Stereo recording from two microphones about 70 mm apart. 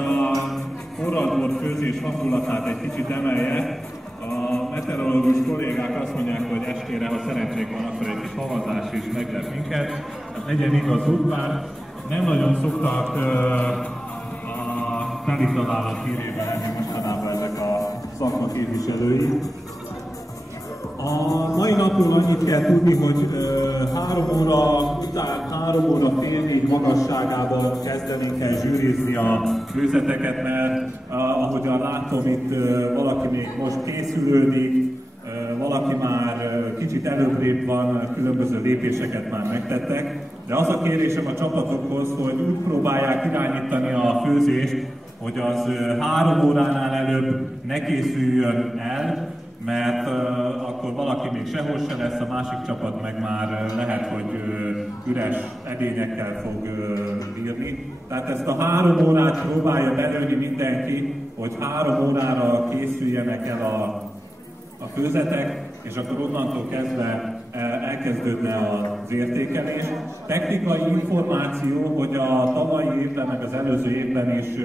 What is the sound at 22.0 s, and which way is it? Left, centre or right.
Music, left.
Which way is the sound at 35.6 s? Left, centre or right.
Right.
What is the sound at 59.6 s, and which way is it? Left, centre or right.
A man's voice, right.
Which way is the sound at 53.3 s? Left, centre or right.
Centre.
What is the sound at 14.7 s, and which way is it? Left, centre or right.
Mantra, centre.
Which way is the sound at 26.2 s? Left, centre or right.
Left.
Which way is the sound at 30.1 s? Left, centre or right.
Right.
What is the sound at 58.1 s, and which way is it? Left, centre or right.
A man's voice, right.